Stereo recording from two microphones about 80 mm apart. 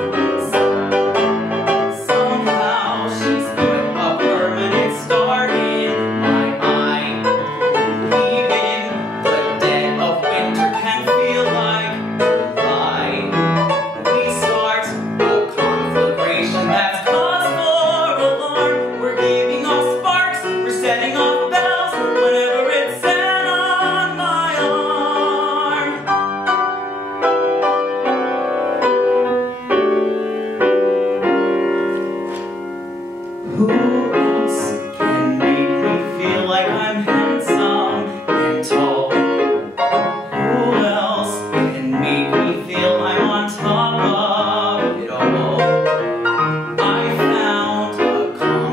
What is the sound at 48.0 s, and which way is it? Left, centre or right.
Music, centre.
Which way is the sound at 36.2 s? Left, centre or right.
Centre.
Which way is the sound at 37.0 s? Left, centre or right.
Centre.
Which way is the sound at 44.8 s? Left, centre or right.
Centre.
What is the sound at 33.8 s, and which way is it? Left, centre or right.
Music, centre.